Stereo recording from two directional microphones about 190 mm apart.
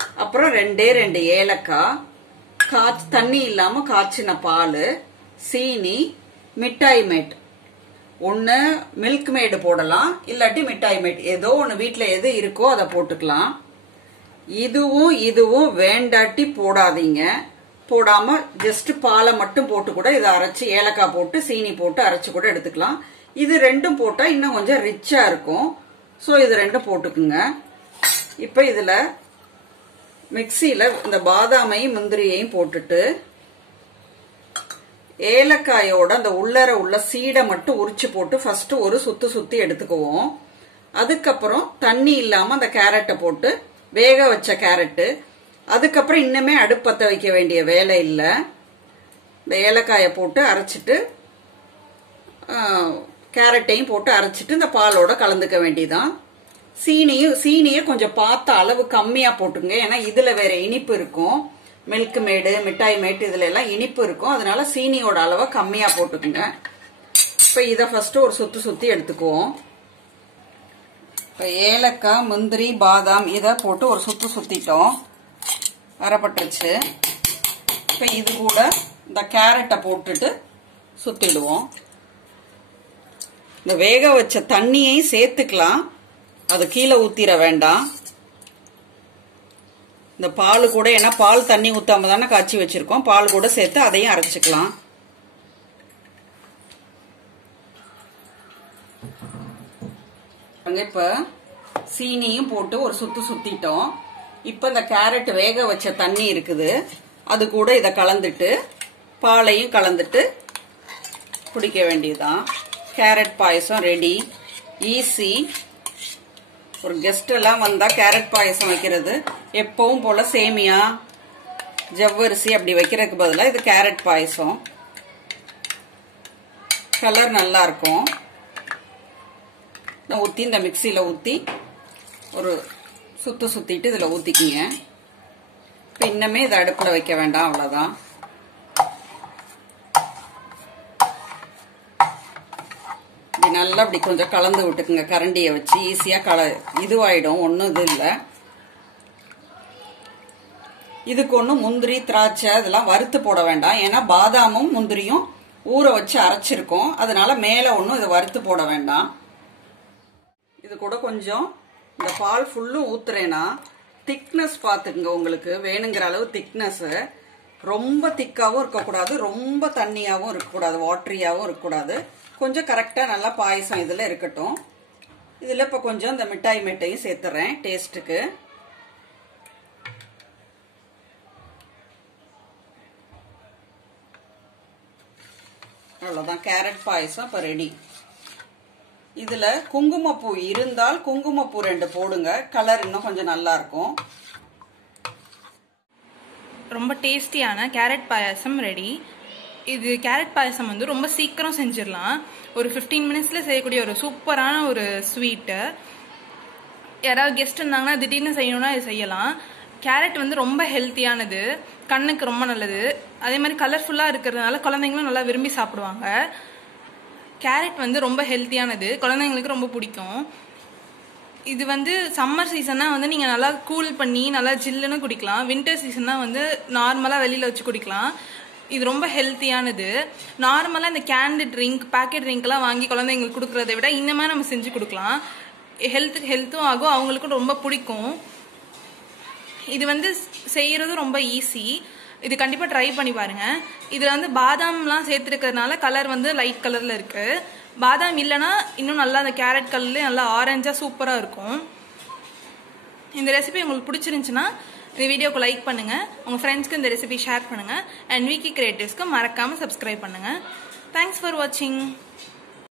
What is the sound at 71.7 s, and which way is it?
Speech, 45° right (ahead or behind).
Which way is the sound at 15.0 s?
55° right (ahead or behind).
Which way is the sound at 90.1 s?
40° right (ahead or behind).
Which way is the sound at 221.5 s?
5° left (ahead or behind).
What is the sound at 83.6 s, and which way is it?
Speech, 40° right (ahead or behind).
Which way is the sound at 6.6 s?
45° right (ahead or behind).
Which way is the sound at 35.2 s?
45° right (ahead or behind).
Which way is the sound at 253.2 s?
5° left (ahead or behind).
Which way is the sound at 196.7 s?
5° left (ahead or behind).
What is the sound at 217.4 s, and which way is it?
A woman's voice, centre (ahead or behind).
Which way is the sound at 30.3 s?
45° right (ahead or behind).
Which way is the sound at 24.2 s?
45° right (ahead or behind).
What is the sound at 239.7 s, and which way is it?
A woman's voice, 5° left (ahead or behind).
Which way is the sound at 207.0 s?
5° left (ahead or behind).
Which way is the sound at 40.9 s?
50° right (ahead or behind).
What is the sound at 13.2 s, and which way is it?
Speech, 55° right (ahead or behind).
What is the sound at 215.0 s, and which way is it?
Speech, 5° left (ahead or behind).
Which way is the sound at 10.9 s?
40° right (ahead or behind).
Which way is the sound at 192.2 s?
35° right (ahead or behind).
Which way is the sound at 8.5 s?
50° right (ahead or behind).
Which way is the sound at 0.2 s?
40° right (ahead or behind).